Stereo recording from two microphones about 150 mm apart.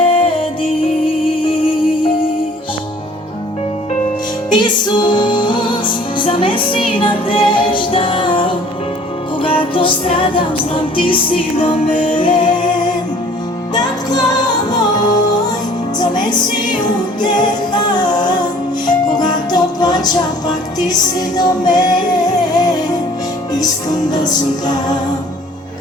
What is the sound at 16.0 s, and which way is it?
Music, 30° left (ahead or behind).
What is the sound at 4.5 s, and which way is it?
Music, 30° left (ahead or behind).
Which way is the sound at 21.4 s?
30° left (ahead or behind).